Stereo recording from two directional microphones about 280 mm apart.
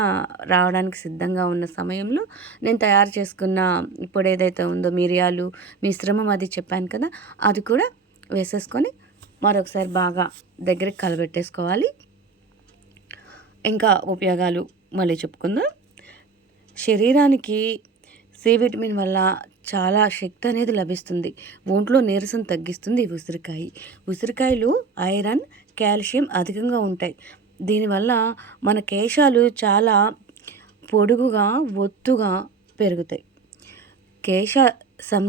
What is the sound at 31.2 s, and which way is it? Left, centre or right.
Speech, centre.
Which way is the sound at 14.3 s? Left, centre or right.
Centre.